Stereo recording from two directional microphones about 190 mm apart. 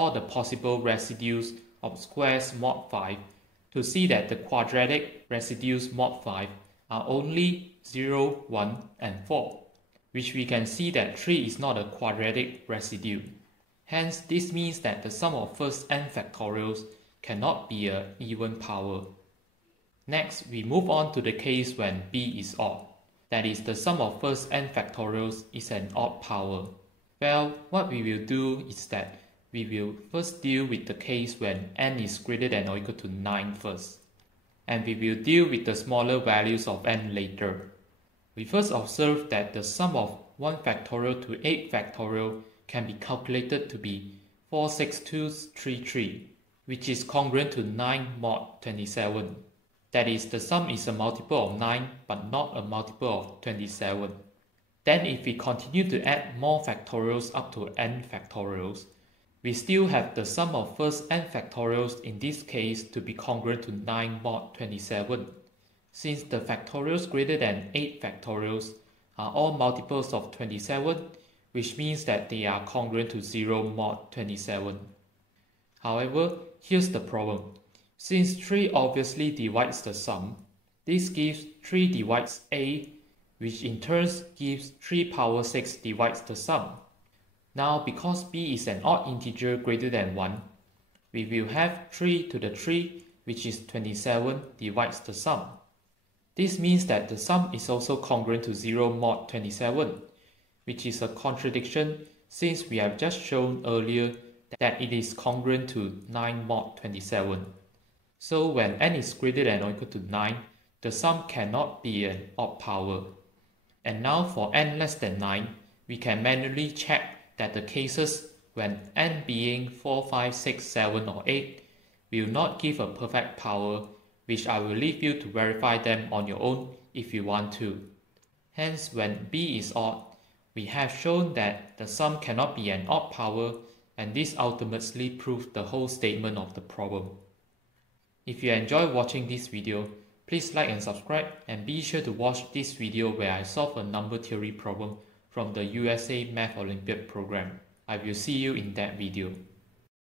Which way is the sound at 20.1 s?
35° right (ahead or behind).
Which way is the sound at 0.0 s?
35° right (ahead or behind).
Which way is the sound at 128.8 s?
35° right (ahead or behind).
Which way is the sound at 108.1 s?
35° right (ahead or behind).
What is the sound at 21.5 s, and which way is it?
Speech, 35° right (ahead or behind).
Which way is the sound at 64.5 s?
35° right (ahead or behind).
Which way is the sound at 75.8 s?
35° right (ahead or behind).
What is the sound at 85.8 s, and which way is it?
Speech, 35° right (ahead or behind).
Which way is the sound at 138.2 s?
35° right (ahead or behind).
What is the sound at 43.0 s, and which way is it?
Speech, 35° right (ahead or behind).